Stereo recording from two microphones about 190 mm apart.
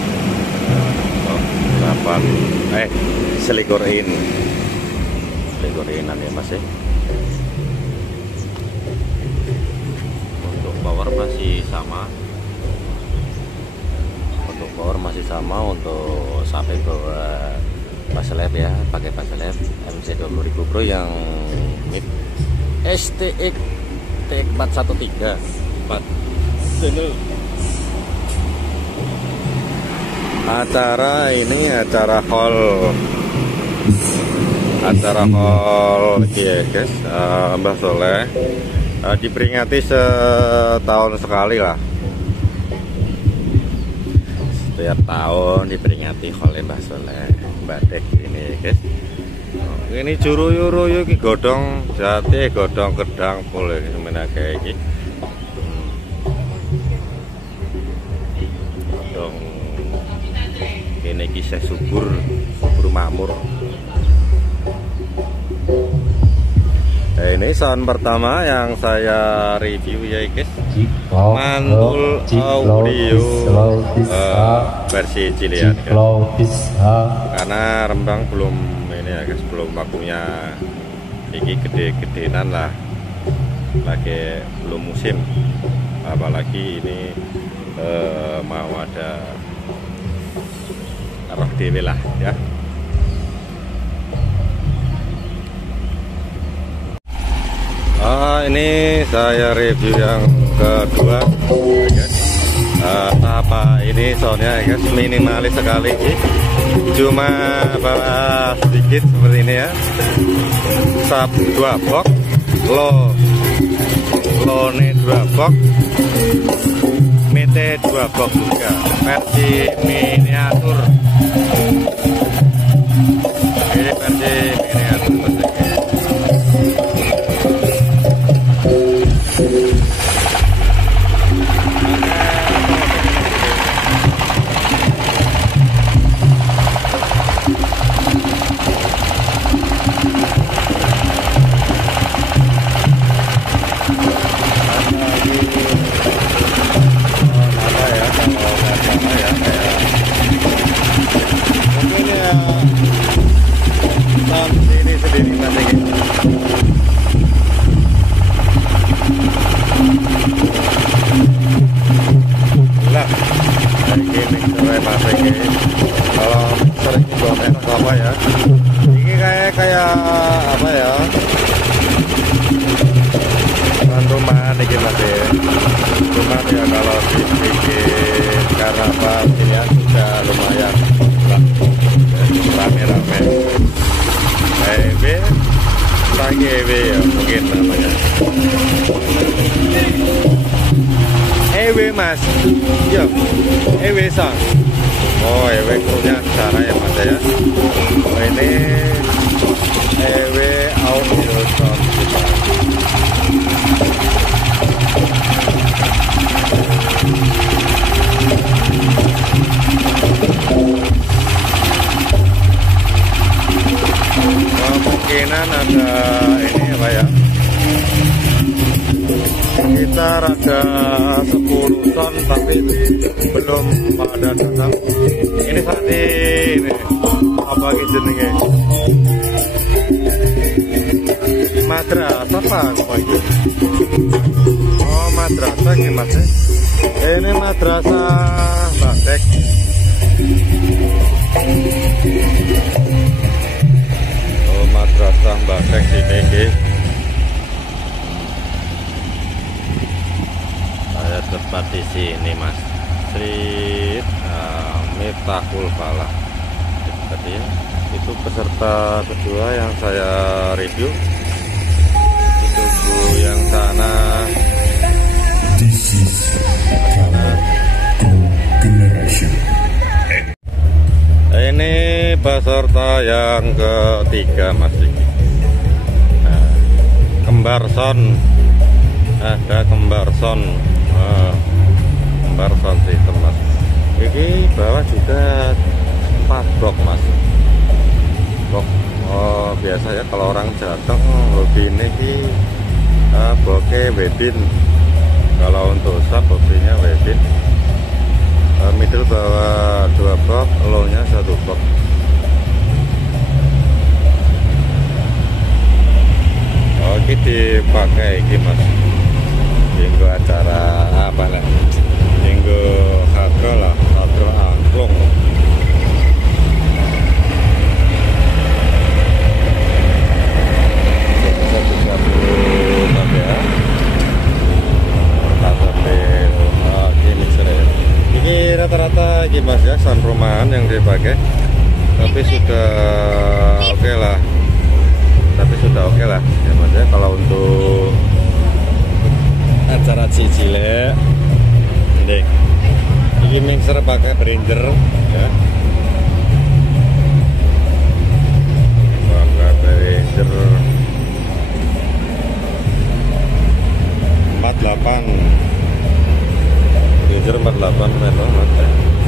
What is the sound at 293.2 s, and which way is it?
Speech, 15° left (ahead or behind).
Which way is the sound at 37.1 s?
10° left (ahead or behind).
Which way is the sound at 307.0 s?
10° left (ahead or behind).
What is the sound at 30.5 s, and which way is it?
Speech, 15° left (ahead or behind).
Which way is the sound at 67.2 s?
20° left (ahead or behind).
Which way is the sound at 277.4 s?
5° left (ahead or behind).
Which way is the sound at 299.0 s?
15° left (ahead or behind).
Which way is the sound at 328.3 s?
25° left (ahead or behind).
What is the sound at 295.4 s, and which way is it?
Speech, 10° left (ahead or behind).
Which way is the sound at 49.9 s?
Centre (ahead or behind).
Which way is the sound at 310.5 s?
20° left (ahead or behind).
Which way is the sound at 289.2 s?
15° left (ahead or behind).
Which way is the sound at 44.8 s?
25° left (ahead or behind).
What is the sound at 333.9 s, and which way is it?
Music, centre (ahead or behind).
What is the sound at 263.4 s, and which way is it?
Music, 60° right (ahead or behind).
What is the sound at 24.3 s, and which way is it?
Speech, 20° left (ahead or behind).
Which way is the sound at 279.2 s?
5° left (ahead or behind).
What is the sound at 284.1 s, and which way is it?
Speech, 15° left (ahead or behind).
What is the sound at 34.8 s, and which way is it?
Speech, centre (ahead or behind).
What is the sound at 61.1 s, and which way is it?
Speech, 5° left (ahead or behind).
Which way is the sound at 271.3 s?
10° left (ahead or behind).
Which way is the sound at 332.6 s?
Centre (ahead or behind).